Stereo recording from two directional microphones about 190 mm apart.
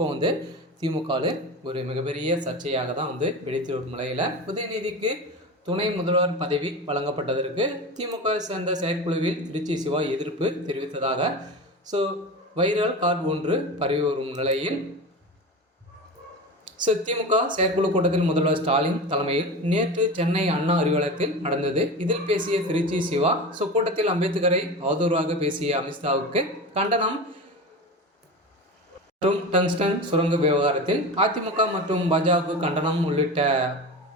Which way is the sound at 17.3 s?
40° right (ahead or behind).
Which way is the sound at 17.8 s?
25° right (ahead or behind).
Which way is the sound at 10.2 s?
35° right (ahead or behind).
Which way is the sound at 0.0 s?
25° right (ahead or behind).